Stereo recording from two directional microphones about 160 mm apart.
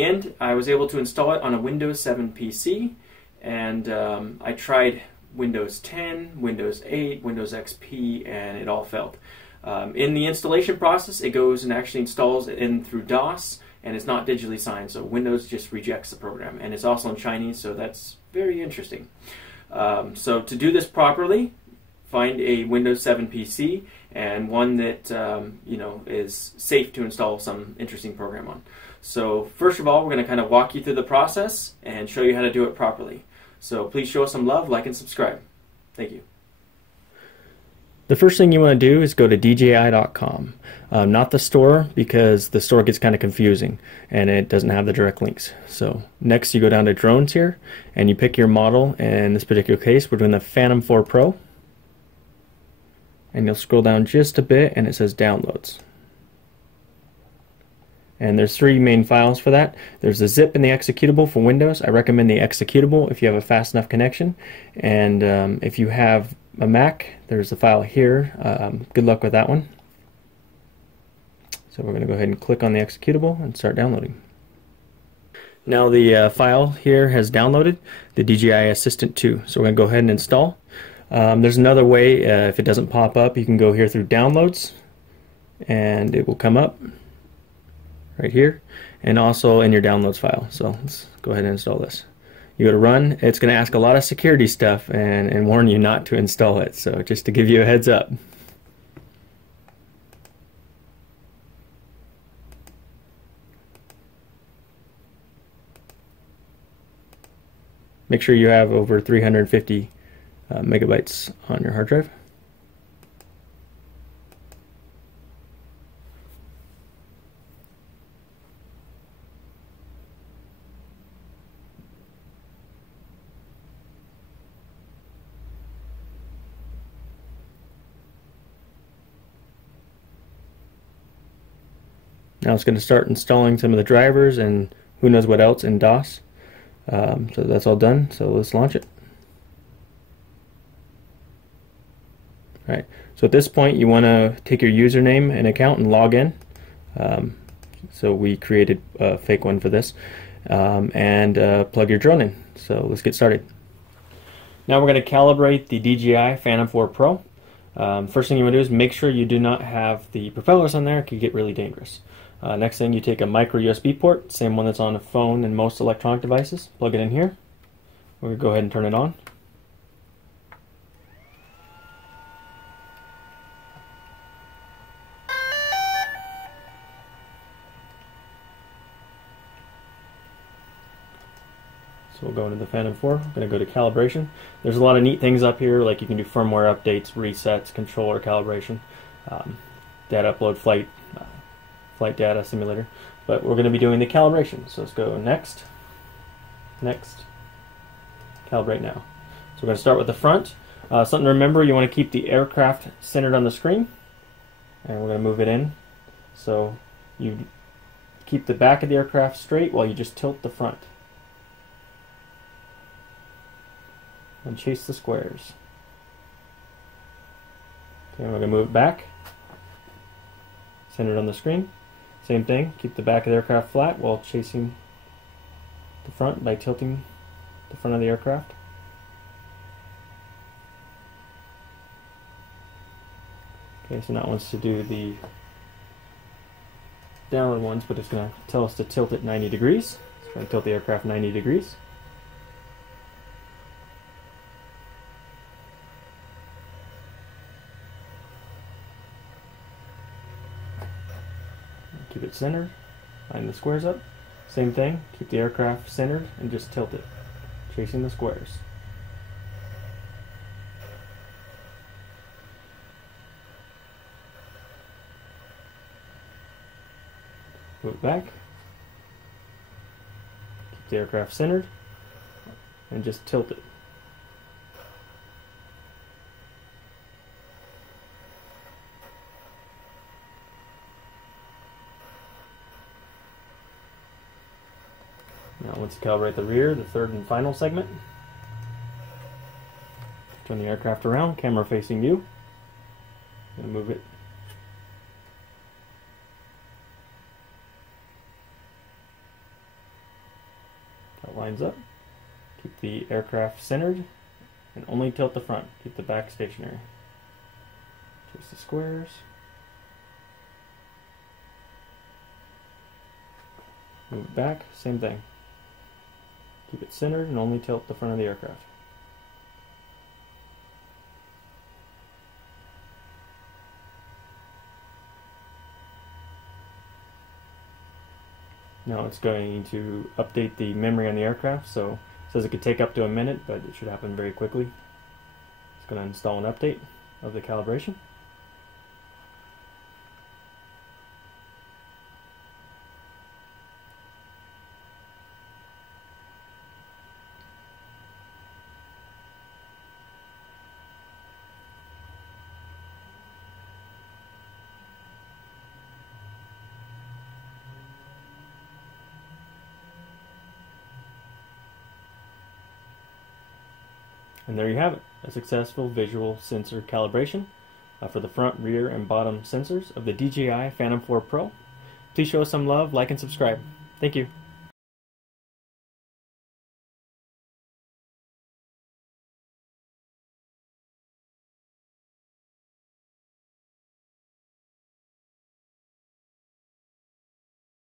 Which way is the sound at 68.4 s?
70° left (ahead or behind).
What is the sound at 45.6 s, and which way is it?
Speech, 60° left (ahead or behind).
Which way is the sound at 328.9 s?
55° left (ahead or behind).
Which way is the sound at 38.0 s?
55° left (ahead or behind).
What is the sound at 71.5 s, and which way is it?
Speech, 70° left (ahead or behind).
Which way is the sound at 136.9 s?
70° left (ahead or behind).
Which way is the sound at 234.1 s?
55° left (ahead or behind).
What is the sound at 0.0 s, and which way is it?
Speech, 10° left (ahead or behind).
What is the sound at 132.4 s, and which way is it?
Speech, 70° left (ahead or behind).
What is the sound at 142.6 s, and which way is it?
Speech, 70° left (ahead or behind).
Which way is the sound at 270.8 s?
55° left (ahead or behind).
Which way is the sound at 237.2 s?
40° left (ahead or behind).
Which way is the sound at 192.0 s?
45° left (ahead or behind).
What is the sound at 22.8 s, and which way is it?
Speech, 10° left (ahead or behind).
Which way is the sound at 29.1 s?
10° left (ahead or behind).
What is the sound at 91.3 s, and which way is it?
Speech, 65° left (ahead or behind).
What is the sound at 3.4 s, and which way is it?
Speech, 10° left (ahead or behind).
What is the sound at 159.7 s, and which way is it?
Speech, 50° left (ahead or behind).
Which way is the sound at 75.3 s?
70° left (ahead or behind).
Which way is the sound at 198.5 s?
50° left (ahead or behind).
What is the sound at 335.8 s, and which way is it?
Speech, 55° left (ahead or behind).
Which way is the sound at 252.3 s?
45° left (ahead or behind).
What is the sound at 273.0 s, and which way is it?
Speech, 60° left (ahead or behind).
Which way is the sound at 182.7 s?
45° left (ahead or behind).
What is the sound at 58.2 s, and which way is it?
Speech, 70° left (ahead or behind).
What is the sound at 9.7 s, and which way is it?
Speech, 10° left (ahead or behind).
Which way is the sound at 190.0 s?
45° left (ahead or behind).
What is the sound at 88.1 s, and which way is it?
Speech, 70° left (ahead or behind).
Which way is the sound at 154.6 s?
45° left (ahead or behind).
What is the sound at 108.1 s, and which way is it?
Speech, 65° left (ahead or behind).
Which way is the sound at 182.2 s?
45° left (ahead or behind).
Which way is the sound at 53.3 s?
65° left (ahead or behind).